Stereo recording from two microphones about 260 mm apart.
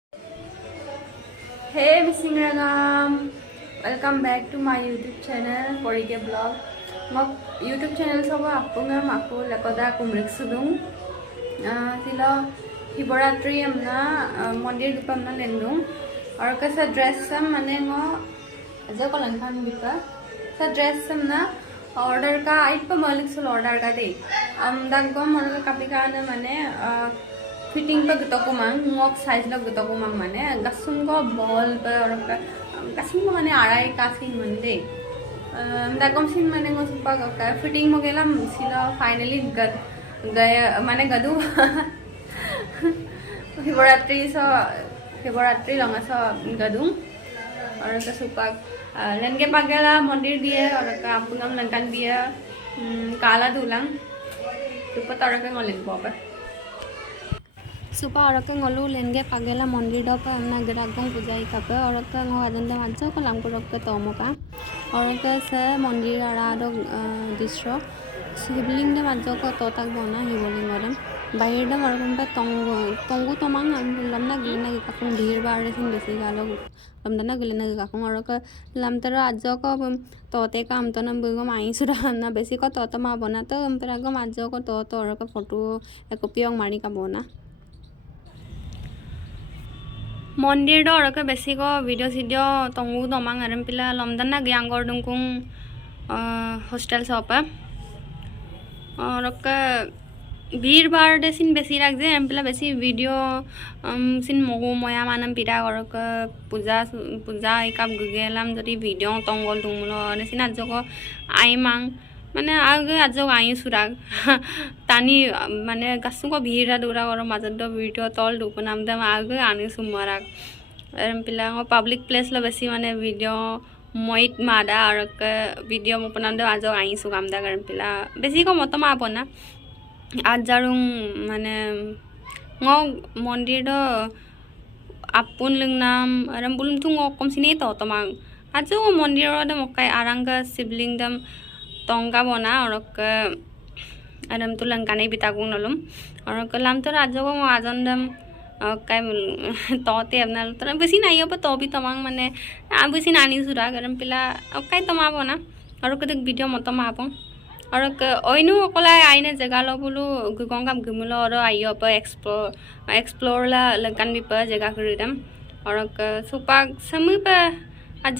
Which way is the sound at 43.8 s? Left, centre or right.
Centre.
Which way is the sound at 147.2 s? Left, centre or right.
Centre.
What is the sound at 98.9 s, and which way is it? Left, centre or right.
A woman's voice, centre.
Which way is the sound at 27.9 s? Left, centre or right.
Centre.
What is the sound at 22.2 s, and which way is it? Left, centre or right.
A woman's voice, centre.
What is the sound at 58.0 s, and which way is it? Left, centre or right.
A woman's voice, left.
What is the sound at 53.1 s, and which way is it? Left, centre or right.
A woman's voice, centre.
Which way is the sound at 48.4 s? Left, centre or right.
Centre.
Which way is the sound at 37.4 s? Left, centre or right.
Centre.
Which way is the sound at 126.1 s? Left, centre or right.
Centre.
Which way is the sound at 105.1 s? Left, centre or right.
Centre.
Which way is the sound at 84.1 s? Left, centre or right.
Centre.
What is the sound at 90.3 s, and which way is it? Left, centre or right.
A woman's voice, centre.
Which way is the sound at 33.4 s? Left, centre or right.
Centre.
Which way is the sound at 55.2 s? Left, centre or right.
Centre.